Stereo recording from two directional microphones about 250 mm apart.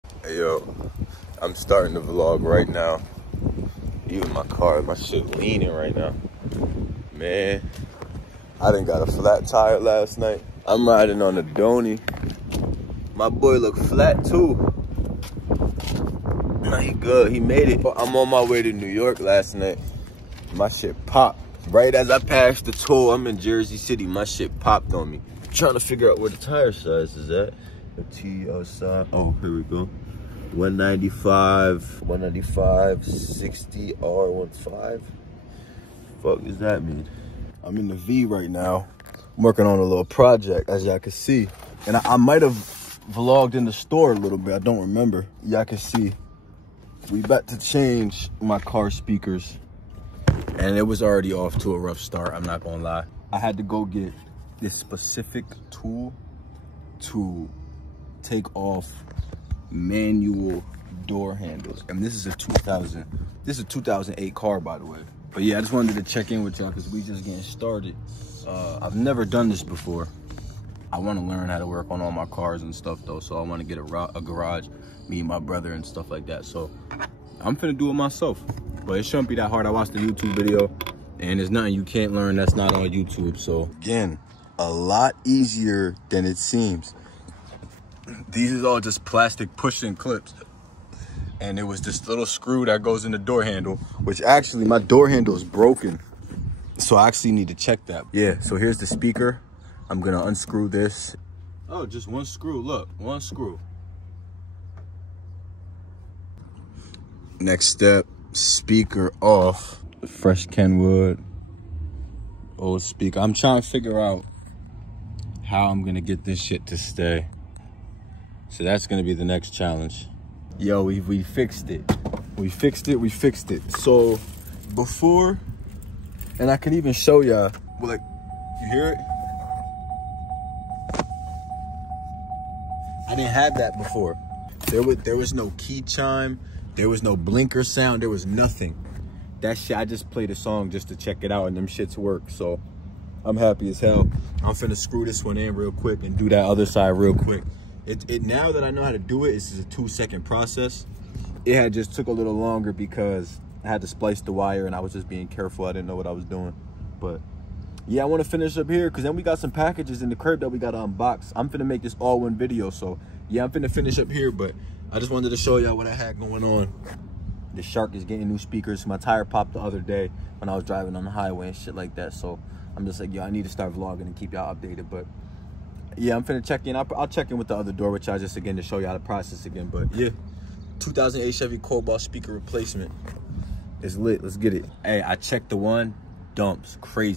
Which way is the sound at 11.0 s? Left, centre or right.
Centre.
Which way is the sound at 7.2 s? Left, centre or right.
Centre.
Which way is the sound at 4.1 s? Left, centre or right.
Centre.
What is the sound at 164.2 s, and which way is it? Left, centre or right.
Speech, centre.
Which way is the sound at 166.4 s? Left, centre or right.
Right.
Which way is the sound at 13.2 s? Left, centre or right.
Centre.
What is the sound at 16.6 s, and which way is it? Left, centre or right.
Speech, centre.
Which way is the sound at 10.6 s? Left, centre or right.
Left.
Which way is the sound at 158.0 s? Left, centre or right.
Centre.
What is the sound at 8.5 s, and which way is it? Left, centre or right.
Speech, centre.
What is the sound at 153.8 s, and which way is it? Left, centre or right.
Speech, centre.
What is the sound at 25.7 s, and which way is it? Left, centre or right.
Speech, left.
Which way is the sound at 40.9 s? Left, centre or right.
Left.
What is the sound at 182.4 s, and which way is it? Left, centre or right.
Speech, centre.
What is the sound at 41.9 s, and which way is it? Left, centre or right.
Speech, centre.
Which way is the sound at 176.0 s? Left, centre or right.
Centre.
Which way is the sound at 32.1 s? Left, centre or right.
Centre.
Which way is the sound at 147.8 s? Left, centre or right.
Centre.